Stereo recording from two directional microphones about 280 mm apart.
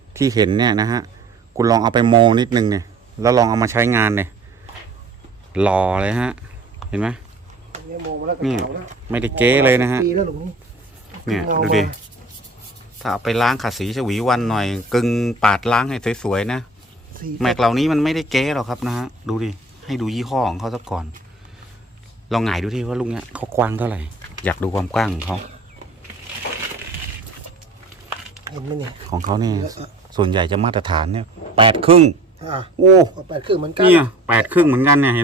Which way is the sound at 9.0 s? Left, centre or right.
Centre.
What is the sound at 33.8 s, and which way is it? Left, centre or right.
Speech, centre.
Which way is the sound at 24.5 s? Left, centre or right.
Centre.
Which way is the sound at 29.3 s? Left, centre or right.
Centre.